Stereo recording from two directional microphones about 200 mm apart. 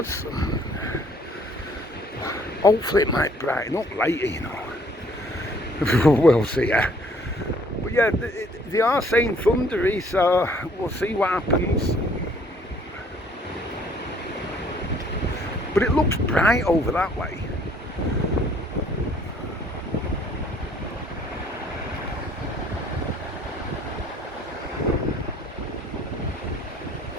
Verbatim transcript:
Hopefully it might brighten up later, you know. We'll see, yeah. But yeah, they, they are saying thundery, so we'll see what happens. But it looks bright over that way.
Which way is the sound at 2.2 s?
15° left (ahead or behind).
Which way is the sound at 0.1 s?
20° left (ahead or behind).